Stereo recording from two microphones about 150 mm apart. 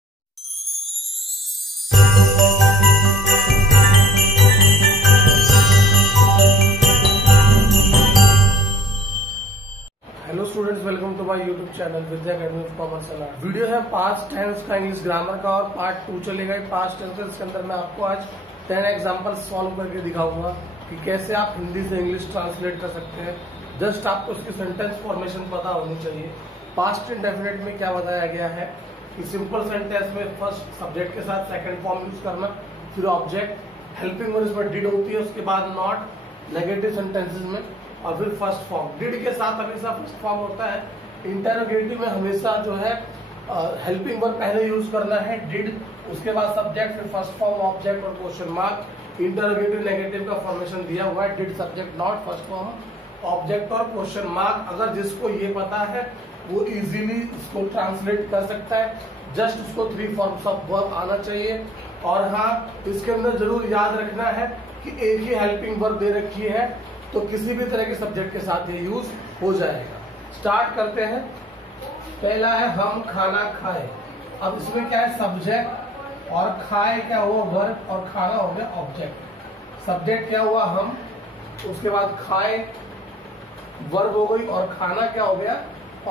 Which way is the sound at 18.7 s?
15° right (ahead or behind).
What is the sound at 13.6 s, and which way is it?
Speech, 10° right (ahead or behind).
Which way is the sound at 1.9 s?
Centre (ahead or behind).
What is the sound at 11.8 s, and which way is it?
Speech, 10° right (ahead or behind).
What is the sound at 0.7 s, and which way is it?
Music, centre (ahead or behind).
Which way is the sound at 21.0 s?
15° right (ahead or behind).